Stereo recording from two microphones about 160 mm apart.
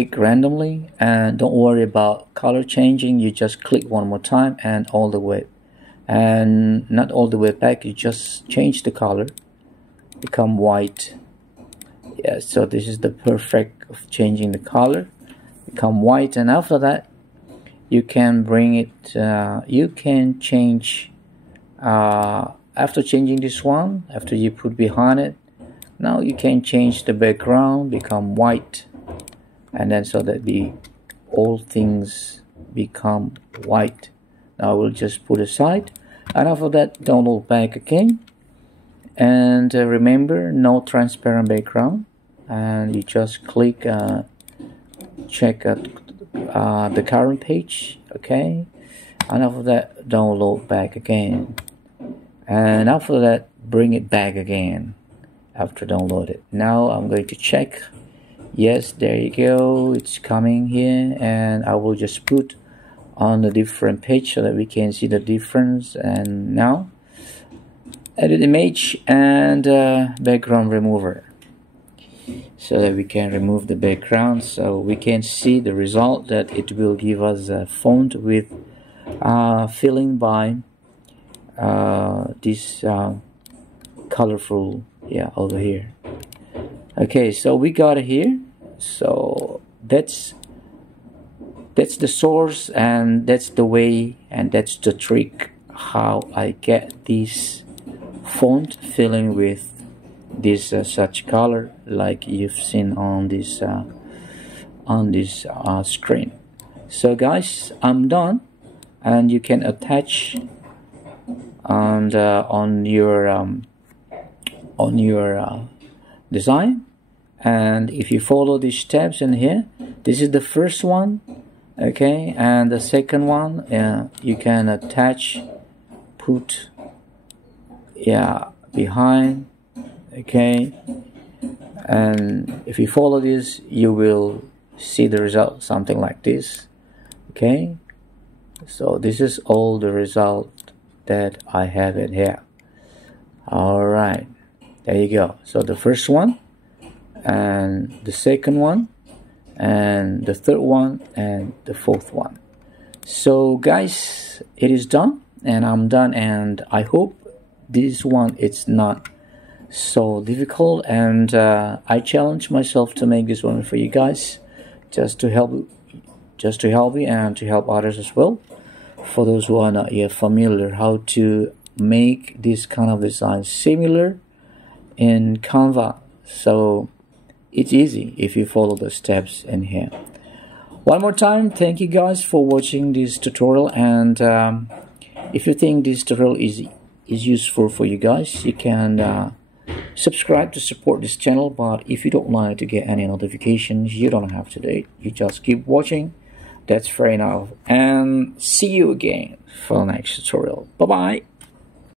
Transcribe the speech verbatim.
randomly, and don't worry about color changing. You just click one more time and all the way, and not all the way back, you just change the color, become white. Yeah, so this is the perfect of changing the color, become white. And after that, you can bring it, uh, you can change, uh, after changing this one, after you put behind it, now you can change the background, become white, and then so that the all things become white. Now we'll just put aside, and after that download back again, and uh, remember, no transparent background, and you just click uh, check out uh, the current page, okay, and after that download back again, and after that bring it back again after download it. Now I'm going to check. Yes, there you go, it's coming here, and I will just put on the different page so that we can see the difference. And now edit image and uh, background remover, so that we can remove the background, so we can see the result that it will give us a font with uh, filling by uh, this uh, colorful, yeah, over here. Okay, so we got it here. So that's that's the source, and that's the way, and that's the trick how I get this font filling with this uh, such color like you've seen on this uh, on this uh, screen. So guys, I'm done, and you can attach and uh, on your um, on your uh, design. And if you follow these steps in here, this is the first one, okay, and the second one, uh, you can attach, put, yeah, behind, okay, and if you follow this, you will see the result, something like this, okay. So this is all the result that I have it here. All right, there you go. So the first one, and the second one, and the third one, and the fourth one. So guys, it is done, and I'm done, and I hope this one it's not so difficult, and uh, I challenge myself to make this one for you guys, just to help just to help you and to help others as well, for those who are not yet familiar how to make this kind of design similar in Canva. So it's easy if you follow the steps in here. One more time, thank you guys for watching this tutorial, and um, if you think this tutorial is is useful for you guys, you can uh, subscribe to support this channel. But if you don't like to get any notifications, you don't have to do it, you just keep watching, that's fair enough, and see you again for the next tutorial. Bye bye.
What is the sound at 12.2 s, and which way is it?
Speech, 30° right (ahead or behind).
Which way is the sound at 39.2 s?
30° right (ahead or behind).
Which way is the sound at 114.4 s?
35° right (ahead or behind).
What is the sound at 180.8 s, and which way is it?
Speech, 35° right (ahead or behind).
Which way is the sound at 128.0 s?
35° right (ahead or behind).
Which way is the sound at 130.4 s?
35° right (ahead or behind).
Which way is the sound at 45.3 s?
30° right (ahead or behind).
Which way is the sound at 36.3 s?
30° right (ahead or behind).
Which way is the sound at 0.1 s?
30° right (ahead or behind).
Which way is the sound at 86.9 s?
30° right (ahead or behind).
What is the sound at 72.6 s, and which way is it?
Speech, 45° right (ahead or behind).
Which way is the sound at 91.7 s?
30° right (ahead or behind).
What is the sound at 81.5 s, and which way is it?
Speech, 35° right (ahead or behind).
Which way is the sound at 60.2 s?
30° right (ahead or behind).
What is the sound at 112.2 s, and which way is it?
Speech, 35° right (ahead or behind).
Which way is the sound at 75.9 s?
30° right (ahead or behind).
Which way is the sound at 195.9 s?
50° right (ahead or behind).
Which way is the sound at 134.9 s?
30° right (ahead or behind).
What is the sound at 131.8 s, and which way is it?
Speech, 30° right (ahead or behind).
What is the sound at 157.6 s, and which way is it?
Speech, 30° right (ahead or behind).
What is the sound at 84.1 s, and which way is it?
Speech, 30° right (ahead or behind).